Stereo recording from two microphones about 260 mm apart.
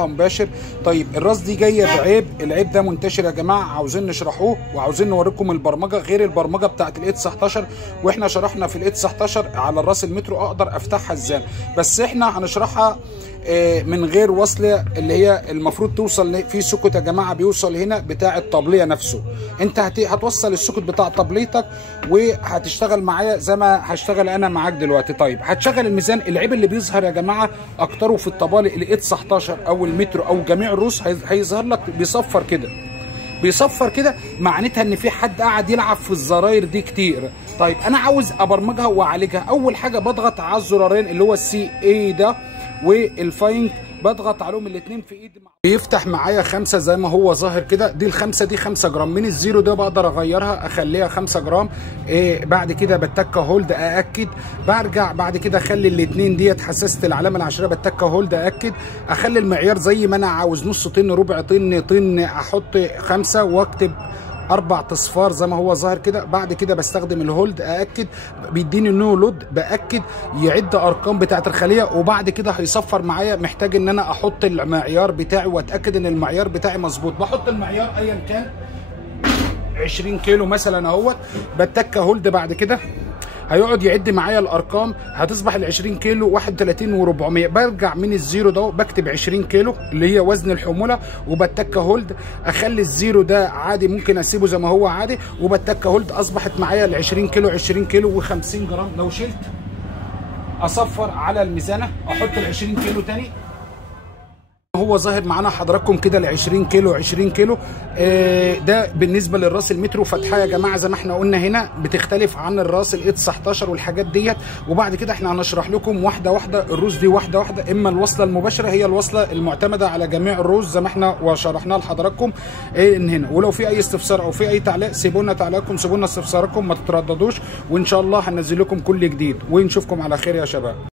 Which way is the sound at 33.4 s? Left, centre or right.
Centre.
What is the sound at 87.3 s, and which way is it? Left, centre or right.
A man's voice, centre.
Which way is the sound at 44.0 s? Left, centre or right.
Centre.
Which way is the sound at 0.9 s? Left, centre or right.
Centre.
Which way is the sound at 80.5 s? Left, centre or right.
Centre.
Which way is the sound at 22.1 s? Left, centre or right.
Centre.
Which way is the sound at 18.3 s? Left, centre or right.
Centre.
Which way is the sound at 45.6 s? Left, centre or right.
Centre.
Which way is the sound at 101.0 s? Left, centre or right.
Centre.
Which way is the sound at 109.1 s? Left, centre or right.
Centre.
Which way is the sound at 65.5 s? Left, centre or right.
Centre.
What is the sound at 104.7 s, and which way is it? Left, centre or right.
A man's voice, centre.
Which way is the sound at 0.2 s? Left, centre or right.
Centre.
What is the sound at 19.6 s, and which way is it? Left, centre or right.
Speech, centre.